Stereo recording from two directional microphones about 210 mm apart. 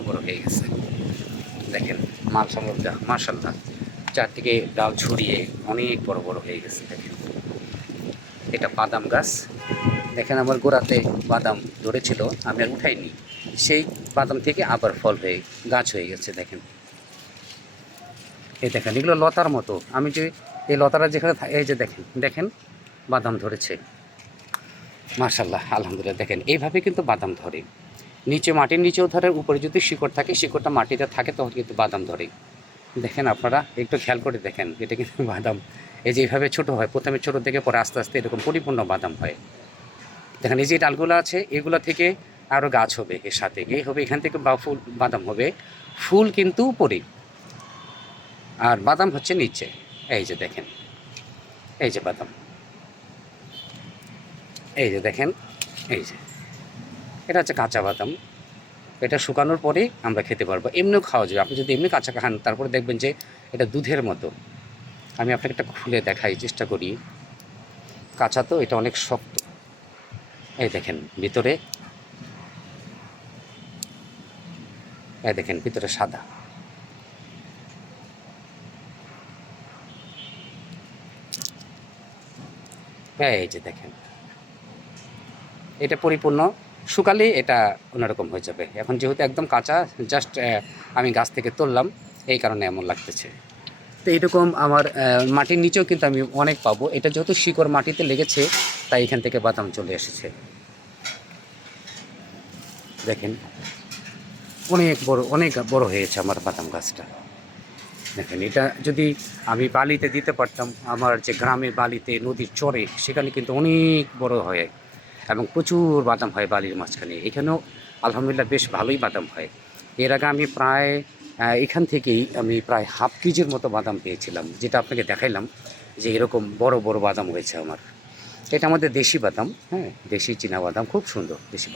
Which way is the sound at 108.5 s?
10° right (ahead or behind).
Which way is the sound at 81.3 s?
50° right (ahead or behind).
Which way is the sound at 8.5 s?
Centre (ahead or behind).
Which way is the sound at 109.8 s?
10° right (ahead or behind).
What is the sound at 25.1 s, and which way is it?
Speech, 5° right (ahead or behind).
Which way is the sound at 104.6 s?
Centre (ahead or behind).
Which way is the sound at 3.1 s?
5° right (ahead or behind).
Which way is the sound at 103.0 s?
10° right (ahead or behind).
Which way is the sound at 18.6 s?
10° right (ahead or behind).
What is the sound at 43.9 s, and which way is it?
Speech, centre (ahead or behind).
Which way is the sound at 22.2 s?
5° right (ahead or behind).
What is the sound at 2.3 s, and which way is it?
Speech, 20° right (ahead or behind).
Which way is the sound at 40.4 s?
Centre (ahead or behind).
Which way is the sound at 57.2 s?
Centre (ahead or behind).